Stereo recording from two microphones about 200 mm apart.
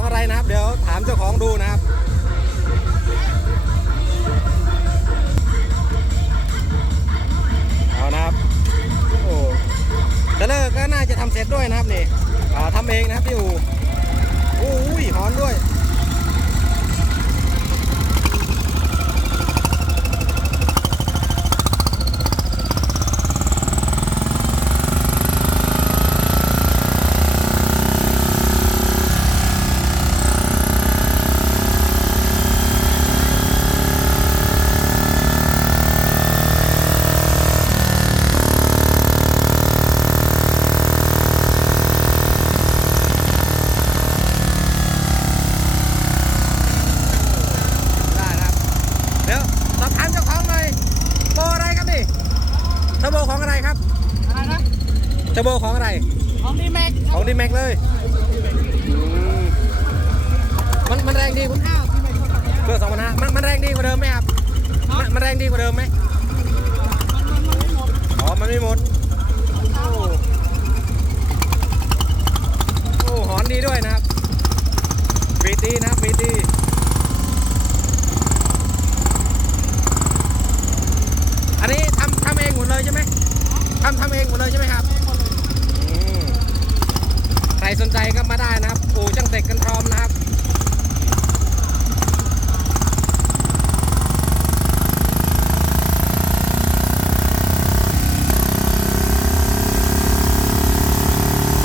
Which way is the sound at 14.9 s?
5° left (ahead or behind).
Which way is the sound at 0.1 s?
Centre (ahead or behind).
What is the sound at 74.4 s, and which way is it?
Jackhammer, centre (ahead or behind).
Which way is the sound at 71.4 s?
5° right (ahead or behind).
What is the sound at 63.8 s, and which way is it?
Vehicle, 5° right (ahead or behind).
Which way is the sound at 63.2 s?
10° right (ahead or behind).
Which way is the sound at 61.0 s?
20° right (ahead or behind).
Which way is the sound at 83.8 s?
10° left (ahead or behind).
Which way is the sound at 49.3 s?
5° right (ahead or behind).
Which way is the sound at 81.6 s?
Centre (ahead or behind).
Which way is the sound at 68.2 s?
5° left (ahead or behind).